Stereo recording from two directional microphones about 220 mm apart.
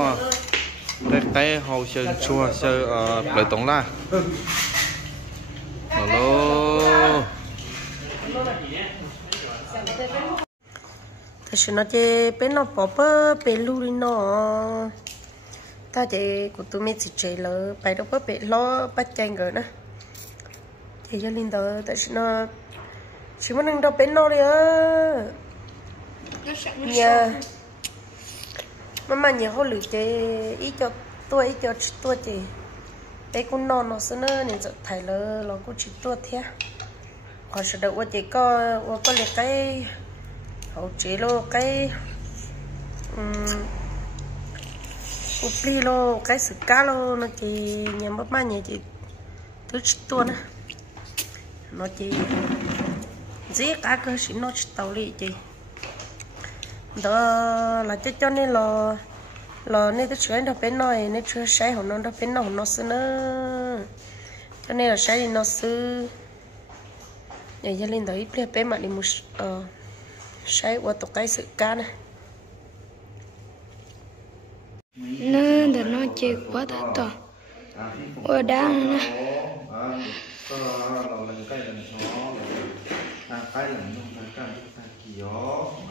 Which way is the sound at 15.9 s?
15° left (ahead or behind).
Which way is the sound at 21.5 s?
10° left (ahead or behind).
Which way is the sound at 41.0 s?
10° left (ahead or behind).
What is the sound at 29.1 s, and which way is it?
Speech, 10° left (ahead or behind).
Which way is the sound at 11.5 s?
15° left (ahead or behind).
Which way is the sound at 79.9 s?
Centre (ahead or behind).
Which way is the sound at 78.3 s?
Centre (ahead or behind).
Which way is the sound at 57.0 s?
10° left (ahead or behind).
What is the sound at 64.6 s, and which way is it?
A woman's voice, 15° left (ahead or behind).